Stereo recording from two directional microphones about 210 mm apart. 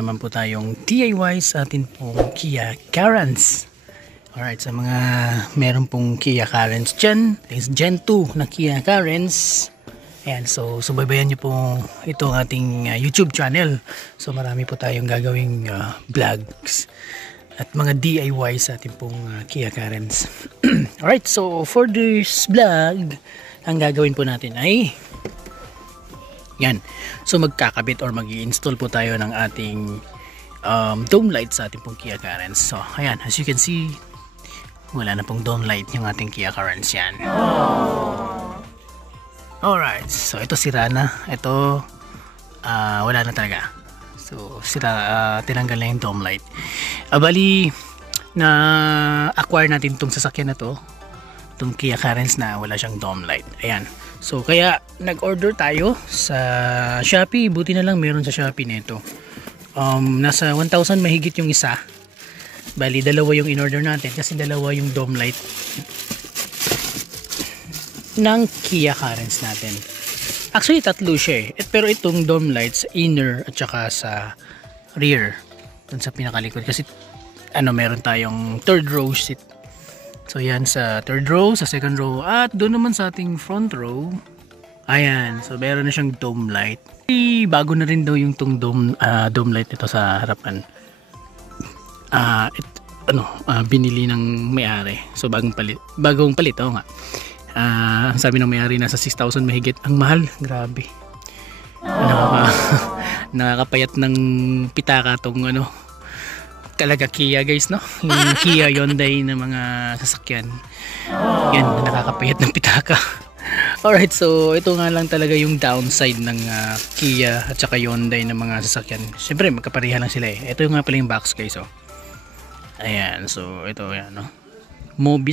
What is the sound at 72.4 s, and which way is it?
Speech, centre (ahead or behind).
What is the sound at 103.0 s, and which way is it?
Speech, 20° right (ahead or behind).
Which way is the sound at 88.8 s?
15° right (ahead or behind).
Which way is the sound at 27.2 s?
Centre (ahead or behind).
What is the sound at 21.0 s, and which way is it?
Speech, 5° left (ahead or behind).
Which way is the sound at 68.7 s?
Centre (ahead or behind).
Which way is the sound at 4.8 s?
10° left (ahead or behind).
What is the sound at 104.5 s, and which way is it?
Speech, 10° right (ahead or behind).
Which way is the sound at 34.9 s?
Centre (ahead or behind).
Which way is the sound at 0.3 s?
Centre (ahead or behind).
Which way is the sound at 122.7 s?
Centre (ahead or behind).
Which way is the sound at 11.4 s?
20° right (ahead or behind).